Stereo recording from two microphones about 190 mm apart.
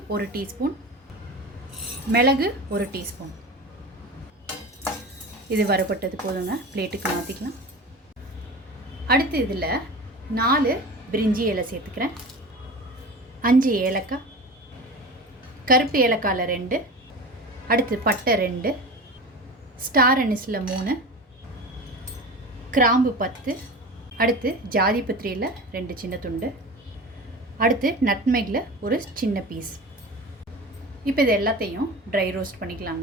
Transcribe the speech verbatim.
ஒரு டீஸ்பூன், மிளகு ஒரு டீஸ்பூன். இது வறுபட்டது போதுங்க, பிளேட்டுக்கு மாற்றிக்கலாம். அடுத்து இதில் நாலு பிரிஞ்சி இலை சேர்த்துக்கிறேன், அஞ்சு ஏலக்காய், கருப்பு ஏலக்காயில் ரெண்டு, அடுத்து பட்டை ரெண்டு, ஸ்டார் அனிஸில் மூணு, கிராம்பு பத்து, அடுத்து ஜாதி பத்திரியில் ரெண்டு சின்ன துண்டு, அடுத்து நட்மெகில் ஒரு சின்ன பீஸ். இப்போ இது எல்லாத்தையும் ட்ரை ரோஸ்ட் பண்ணிக்கலாங்க.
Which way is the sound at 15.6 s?
50° right (ahead or behind).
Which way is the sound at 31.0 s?
50° right (ahead or behind).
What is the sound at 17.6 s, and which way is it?
A woman's voice, 50° right (ahead or behind).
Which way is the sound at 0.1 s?
50° right (ahead or behind).